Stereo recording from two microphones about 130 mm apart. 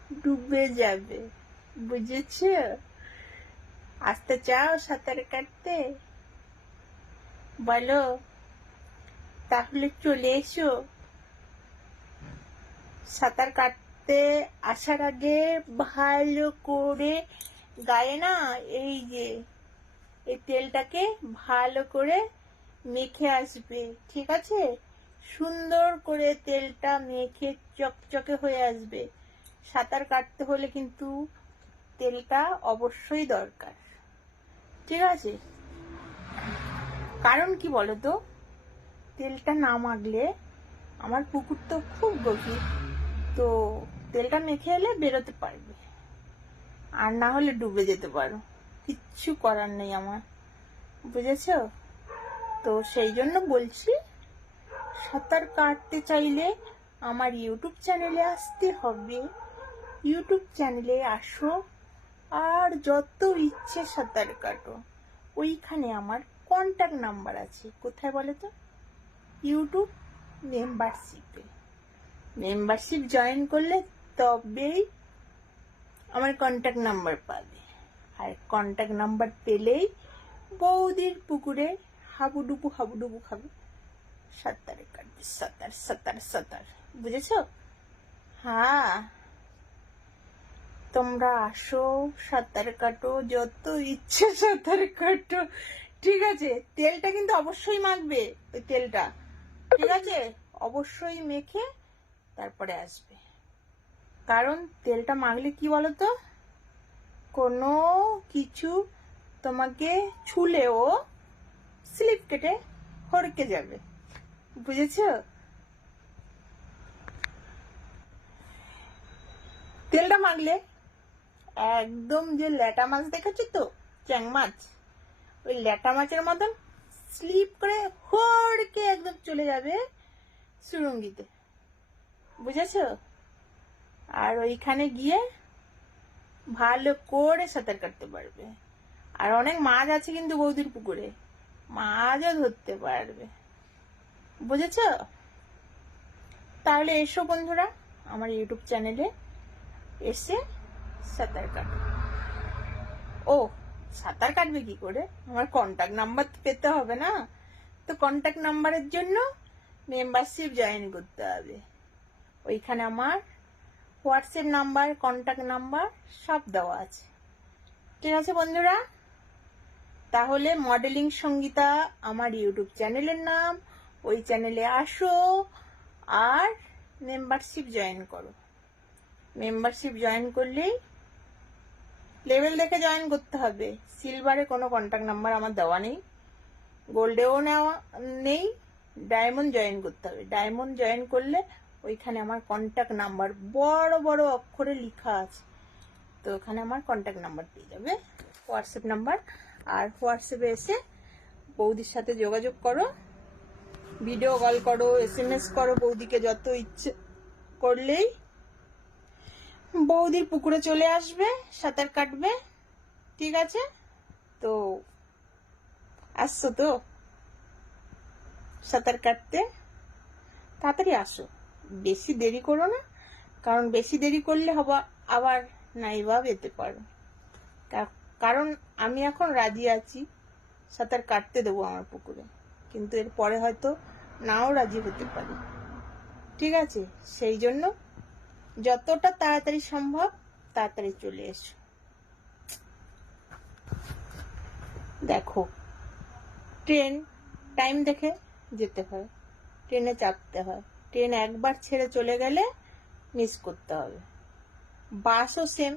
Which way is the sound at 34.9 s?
20° right (ahead or behind).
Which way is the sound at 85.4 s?
15° right (ahead or behind).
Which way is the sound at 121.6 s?
15° right (ahead or behind).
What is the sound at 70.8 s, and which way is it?
A woman's voice, 20° right (ahead or behind).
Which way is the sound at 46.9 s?
25° right (ahead or behind).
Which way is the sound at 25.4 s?
20° right (ahead or behind).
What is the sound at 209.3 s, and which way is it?
A woman's voice, 20° right (ahead or behind).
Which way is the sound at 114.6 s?
20° right (ahead or behind).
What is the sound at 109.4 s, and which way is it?
A woman's voice, 25° right (ahead or behind).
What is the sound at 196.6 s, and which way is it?
A woman's voice, 25° right (ahead or behind).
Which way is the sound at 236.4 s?
20° right (ahead or behind).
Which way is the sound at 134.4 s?
15° right (ahead or behind).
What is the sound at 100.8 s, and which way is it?
A woman's voice, 20° right (ahead or behind).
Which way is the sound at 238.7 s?
15° right (ahead or behind).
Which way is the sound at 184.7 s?
30° right (ahead or behind).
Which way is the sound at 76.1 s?
25° right (ahead or behind).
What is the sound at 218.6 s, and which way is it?
A woman's voice, 15° right (ahead or behind).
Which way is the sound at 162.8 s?
20° right (ahead or behind).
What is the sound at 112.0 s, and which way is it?
A woman's voice, 20° right (ahead or behind).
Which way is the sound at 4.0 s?
15° right (ahead or behind).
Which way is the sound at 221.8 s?
15° right (ahead or behind).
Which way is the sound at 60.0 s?
25° right (ahead or behind).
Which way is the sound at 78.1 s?
30° left (ahead or behind).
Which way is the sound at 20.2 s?
15° right (ahead or behind).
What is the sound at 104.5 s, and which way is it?
A woman's voice, 20° right (ahead or behind).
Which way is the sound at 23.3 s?
20° right (ahead or behind).